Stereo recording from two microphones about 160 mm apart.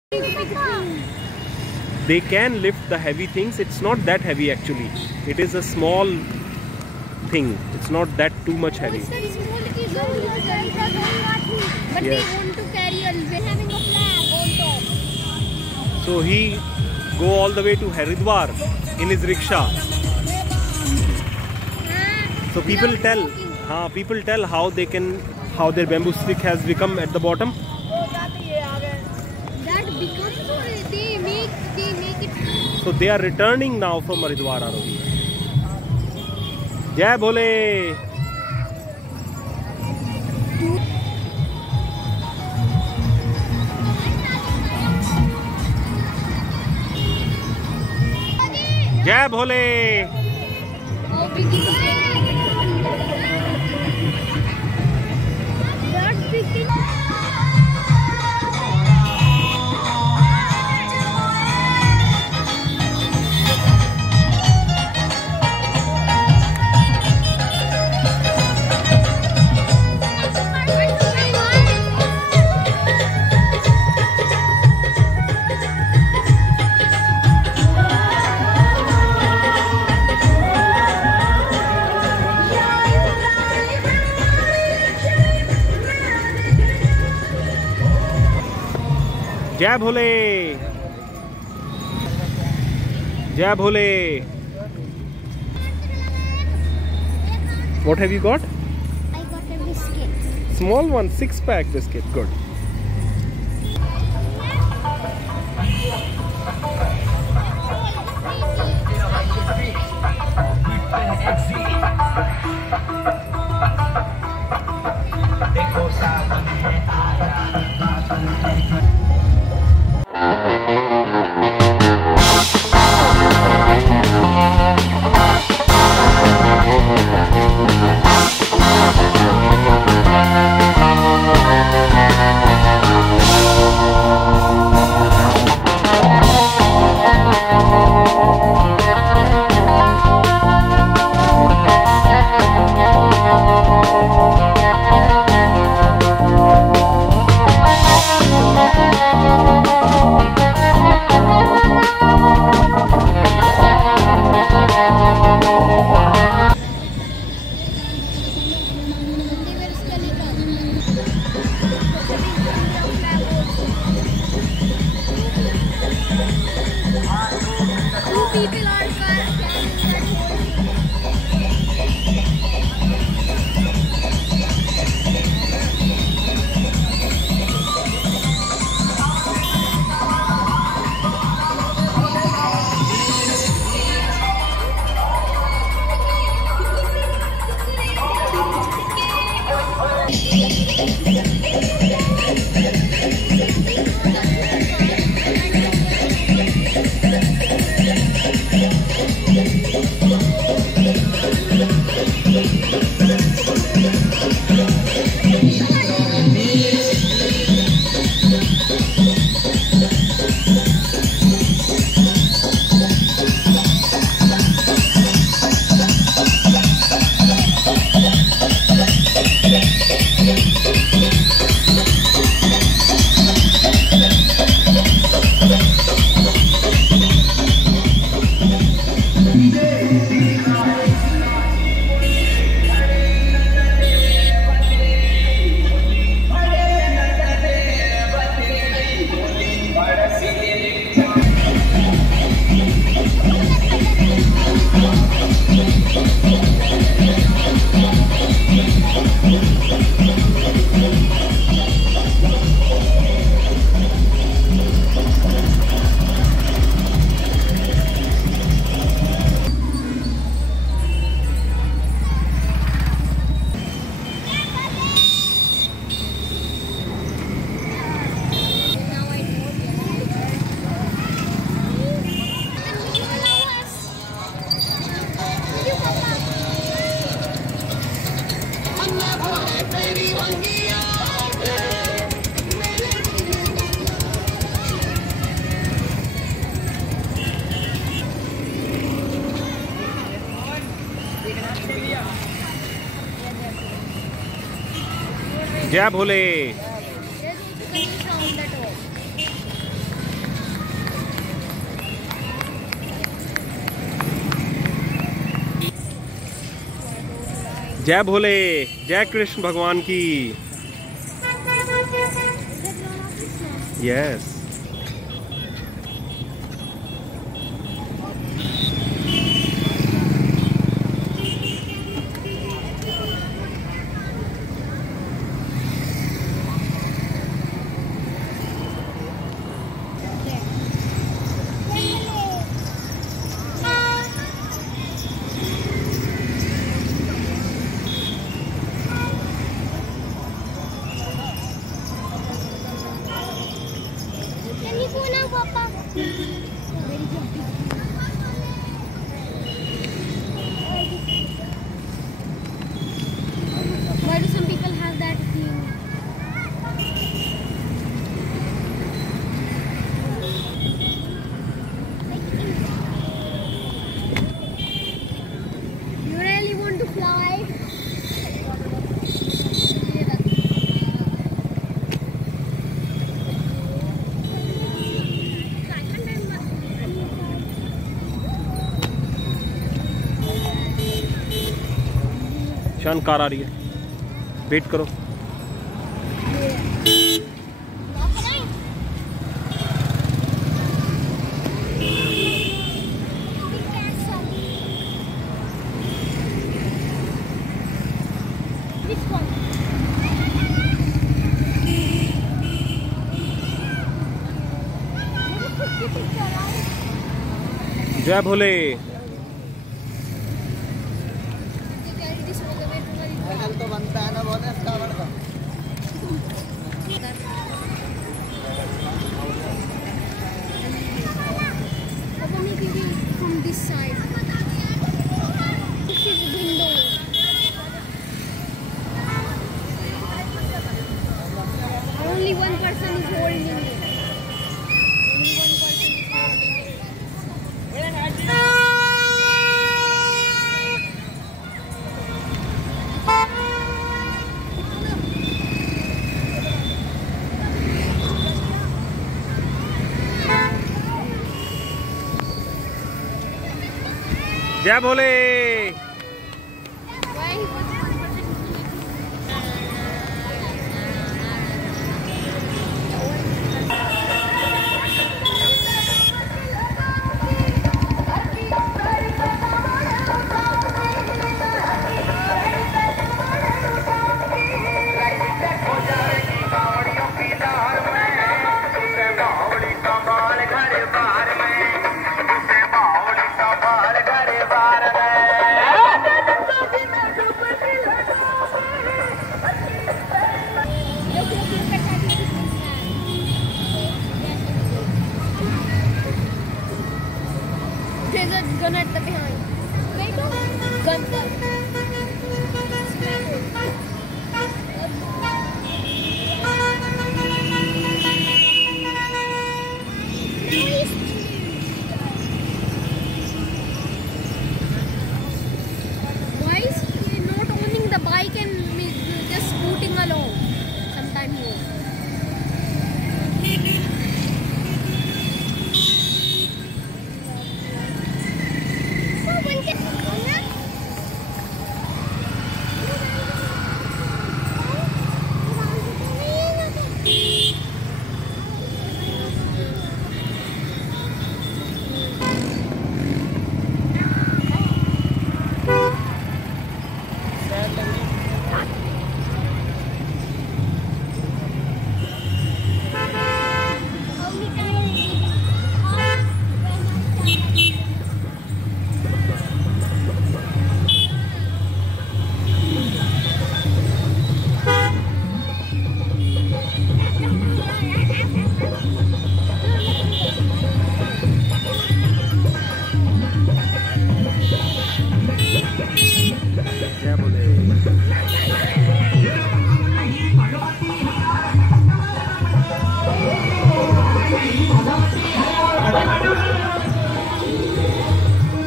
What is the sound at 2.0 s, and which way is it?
Speech, 10° left (ahead or behind).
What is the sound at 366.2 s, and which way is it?
Vehicle, 90° left.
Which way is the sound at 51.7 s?
70° left (ahead or behind).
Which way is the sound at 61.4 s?
40° right (ahead or behind).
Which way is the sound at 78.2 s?
5° right (ahead or behind).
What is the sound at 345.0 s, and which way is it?
Vehicle, 35° left (ahead or behind).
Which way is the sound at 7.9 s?
10° left (ahead or behind).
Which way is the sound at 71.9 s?
35° left (ahead or behind).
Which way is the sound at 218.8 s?
10° left (ahead or behind).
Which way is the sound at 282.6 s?
15° right (ahead or behind).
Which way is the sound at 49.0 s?
5° left (ahead or behind).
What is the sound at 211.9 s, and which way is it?
Music, 20° left (ahead or behind).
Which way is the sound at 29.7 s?
75° left (ahead or behind).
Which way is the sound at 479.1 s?
10° left (ahead or behind).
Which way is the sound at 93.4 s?
10° left (ahead or behind).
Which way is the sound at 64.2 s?
Centre (ahead or behind).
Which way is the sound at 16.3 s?
15° left (ahead or behind).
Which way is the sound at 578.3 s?
75° left (ahead or behind).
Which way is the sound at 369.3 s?
90° left.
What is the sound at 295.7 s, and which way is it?
Speech, centre (ahead or behind).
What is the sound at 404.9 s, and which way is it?
Vehicle, 15° left (ahead or behind).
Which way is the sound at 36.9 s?
10° left (ahead or behind).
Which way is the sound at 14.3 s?
70° left (ahead or behind).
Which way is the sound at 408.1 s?
10° left (ahead or behind).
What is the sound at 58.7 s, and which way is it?
Music, centre (ahead or behind).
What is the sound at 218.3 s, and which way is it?
Music, 15° right (ahead or behind).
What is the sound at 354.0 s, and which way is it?
Vehicle, 75° left (ahead or behind).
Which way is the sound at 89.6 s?
15° left (ahead or behind).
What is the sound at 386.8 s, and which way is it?
Vehicle, centre (ahead or behind).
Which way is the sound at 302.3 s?
50° left (ahead or behind).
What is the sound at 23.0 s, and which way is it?
Speech, 15° left (ahead or behind).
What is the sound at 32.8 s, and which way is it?
Speech, 10° left (ahead or behind).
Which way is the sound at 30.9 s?
65° left (ahead or behind).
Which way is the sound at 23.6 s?
15° left (ahead or behind).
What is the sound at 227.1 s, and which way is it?
Music, 40° right (ahead or behind).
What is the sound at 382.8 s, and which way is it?
Speech, 10° left (ahead or behind).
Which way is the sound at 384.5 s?
15° left (ahead or behind).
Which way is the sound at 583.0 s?
15° left (ahead or behind).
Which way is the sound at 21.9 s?
70° left (ahead or behind).